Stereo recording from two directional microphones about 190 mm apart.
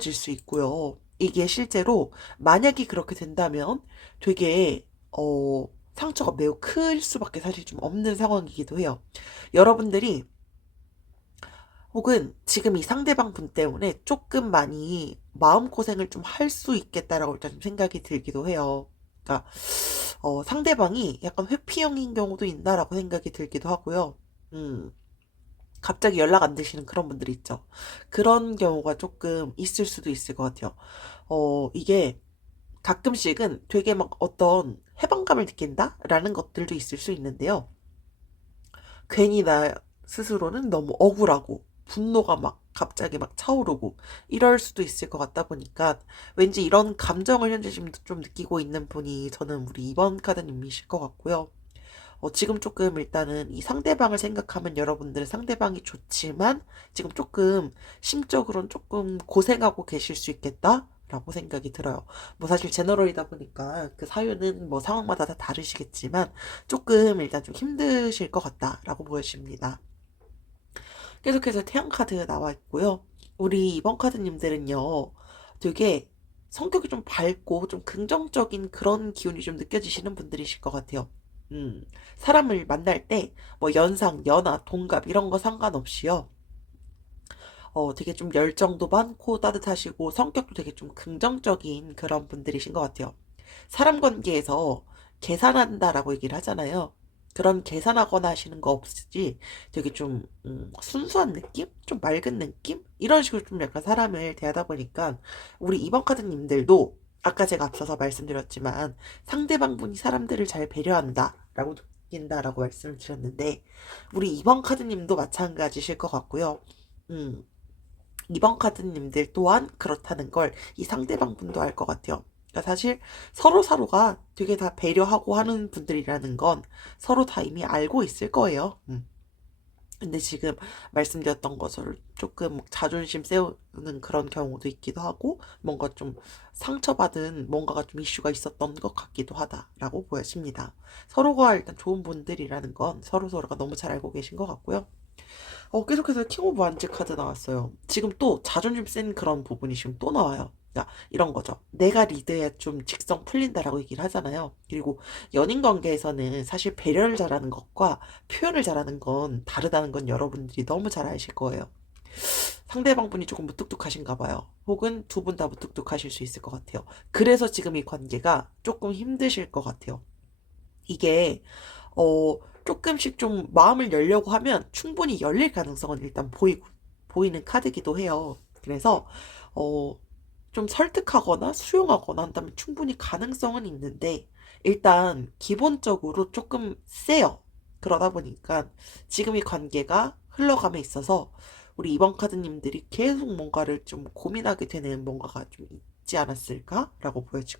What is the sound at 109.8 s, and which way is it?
Speech, 25° left (ahead or behind).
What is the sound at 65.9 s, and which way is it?
Speech, 20° left (ahead or behind).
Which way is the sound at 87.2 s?
25° left (ahead or behind).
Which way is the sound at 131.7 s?
25° left (ahead or behind).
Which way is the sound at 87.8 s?
25° left (ahead or behind).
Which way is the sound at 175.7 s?
25° left (ahead or behind).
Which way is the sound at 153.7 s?
25° left (ahead or behind).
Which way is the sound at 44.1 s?
25° left (ahead or behind).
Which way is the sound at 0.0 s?
25° left (ahead or behind).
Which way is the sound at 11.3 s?
20° left (ahead or behind).